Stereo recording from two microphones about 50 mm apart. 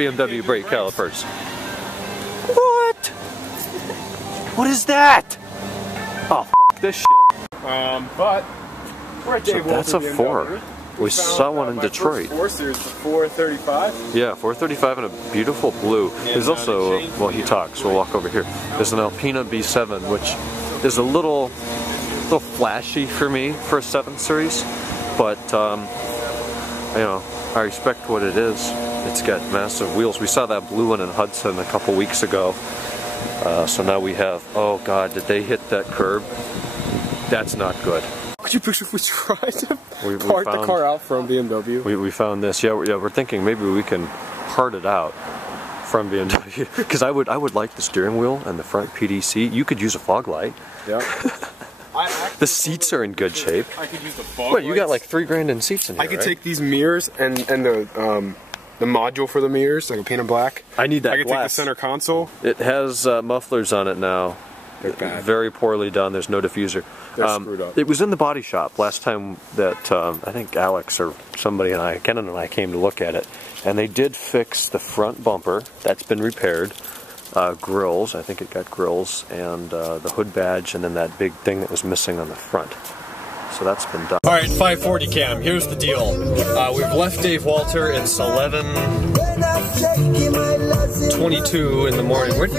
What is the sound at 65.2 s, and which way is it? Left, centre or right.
Speech, centre.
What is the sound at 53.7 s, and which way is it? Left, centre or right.
Speech, right.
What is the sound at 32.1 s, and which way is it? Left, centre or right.
Speech, centre.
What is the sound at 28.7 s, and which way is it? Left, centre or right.
Vehicle, left.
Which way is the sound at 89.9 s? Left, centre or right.
Left.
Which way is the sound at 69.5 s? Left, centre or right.
Left.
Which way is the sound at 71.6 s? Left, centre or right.
Left.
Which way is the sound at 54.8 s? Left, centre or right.
Centre.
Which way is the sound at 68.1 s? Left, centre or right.
Left.